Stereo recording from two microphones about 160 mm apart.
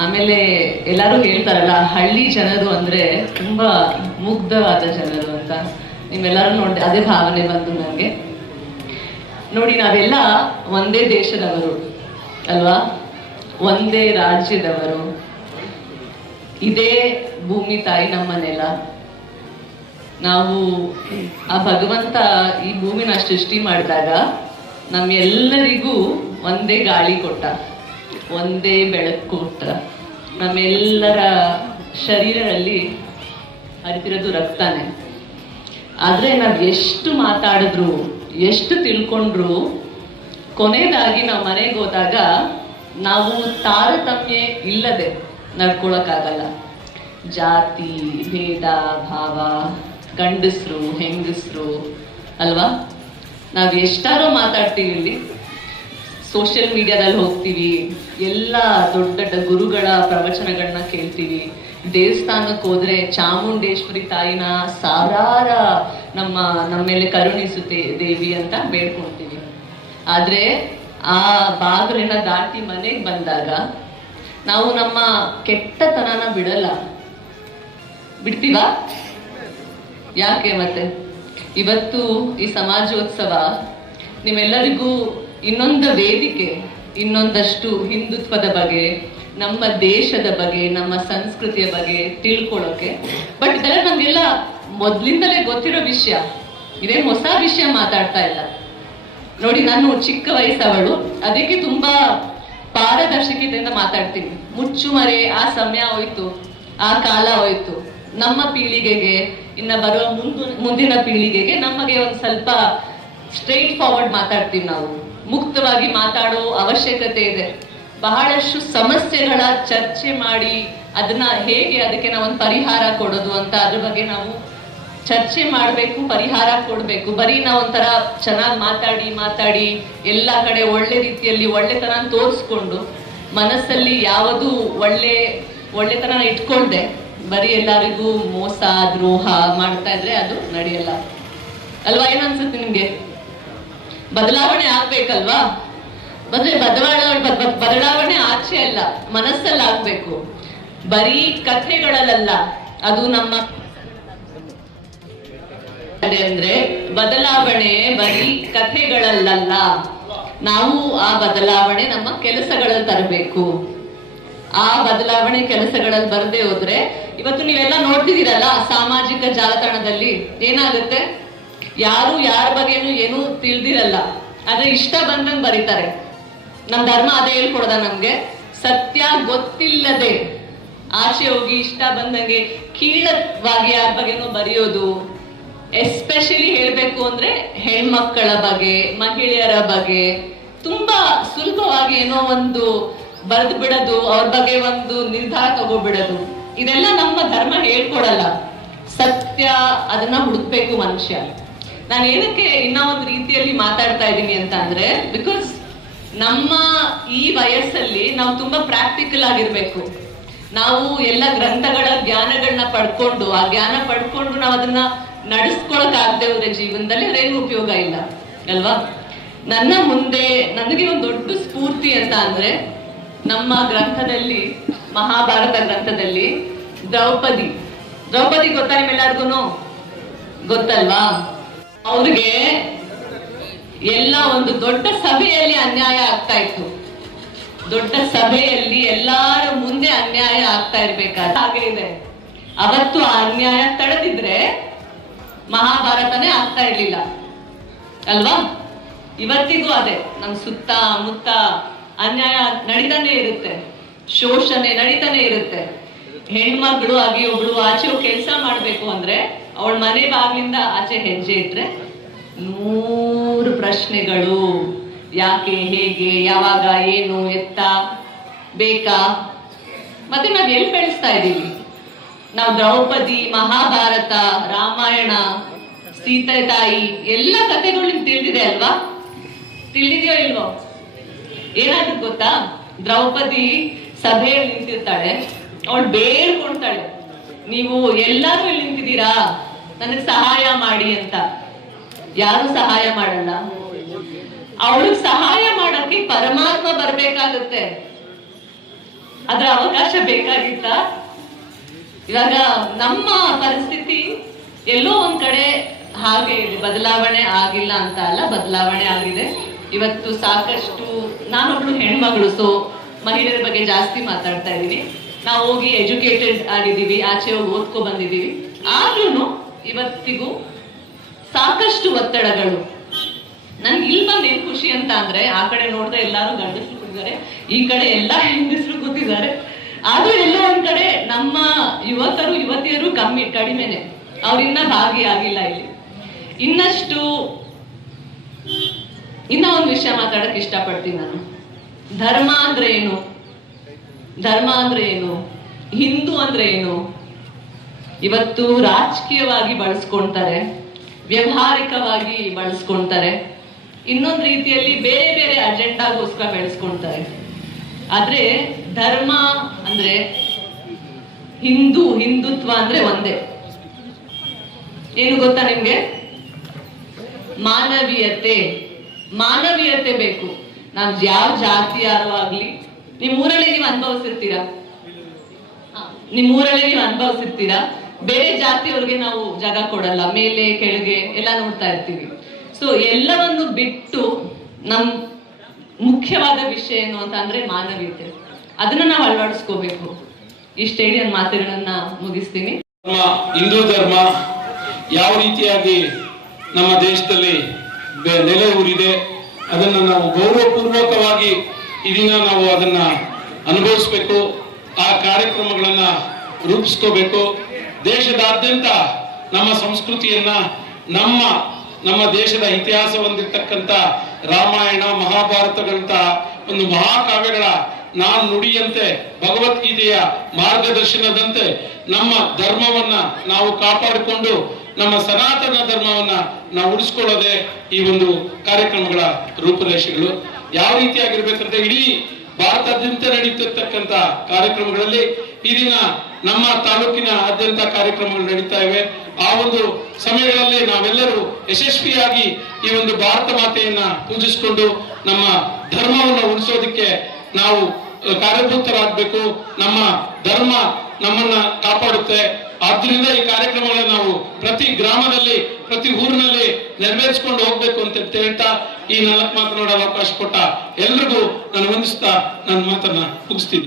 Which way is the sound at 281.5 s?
35° left (ahead or behind).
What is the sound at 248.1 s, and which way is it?
Speech, 30° left (ahead or behind).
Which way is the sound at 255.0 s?
30° left (ahead or behind).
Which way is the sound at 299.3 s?
30° left (ahead or behind).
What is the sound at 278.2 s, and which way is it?
A woman's voice, 35° left (ahead or behind).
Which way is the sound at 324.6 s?
30° left (ahead or behind).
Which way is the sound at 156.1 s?
30° left (ahead or behind).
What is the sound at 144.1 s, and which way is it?
A woman's voice, 30° left (ahead or behind).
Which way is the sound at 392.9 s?
70° left (ahead or behind).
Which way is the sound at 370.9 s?
30° left (ahead or behind).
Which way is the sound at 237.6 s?
30° left (ahead or behind).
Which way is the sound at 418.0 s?
75° left (ahead or behind).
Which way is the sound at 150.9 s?
30° left (ahead or behind).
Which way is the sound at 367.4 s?
35° left (ahead or behind).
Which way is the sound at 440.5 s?
75° left (ahead or behind).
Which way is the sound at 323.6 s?
30° left (ahead or behind).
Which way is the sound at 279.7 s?
30° left (ahead or behind).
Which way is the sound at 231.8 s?
30° left (ahead or behind).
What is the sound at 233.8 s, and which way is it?
Speech, 30° left (ahead or behind).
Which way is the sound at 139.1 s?
30° left (ahead or behind).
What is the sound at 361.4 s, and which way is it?
A woman's voice, 30° left (ahead or behind).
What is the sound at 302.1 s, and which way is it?
A woman's voice, 30° left (ahead or behind).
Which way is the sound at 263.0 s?
30° left (ahead or behind).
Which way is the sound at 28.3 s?
25° left (ahead or behind).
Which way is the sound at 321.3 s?
30° left (ahead or behind).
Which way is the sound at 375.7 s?
30° left (ahead or behind).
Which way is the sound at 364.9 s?
30° left (ahead or behind).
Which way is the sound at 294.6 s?
30° left (ahead or behind).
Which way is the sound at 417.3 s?
75° left (ahead or behind).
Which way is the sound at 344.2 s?
30° left (ahead or behind).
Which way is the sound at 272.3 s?
30° left (ahead or behind).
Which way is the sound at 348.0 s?
30° left (ahead or behind).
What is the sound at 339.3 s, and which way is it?
A woman's voice, 30° left (ahead or behind).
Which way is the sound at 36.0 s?
30° left (ahead or behind).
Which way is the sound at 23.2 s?
30° left (ahead or behind).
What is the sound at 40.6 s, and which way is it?
A woman's voice, 30° left (ahead or behind).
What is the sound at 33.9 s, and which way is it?
A woman's voice, 25° left (ahead or behind).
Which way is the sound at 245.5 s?
30° left (ahead or behind).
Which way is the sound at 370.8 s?
30° left (ahead or behind).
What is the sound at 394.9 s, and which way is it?
A man's voice, 70° left (ahead or behind).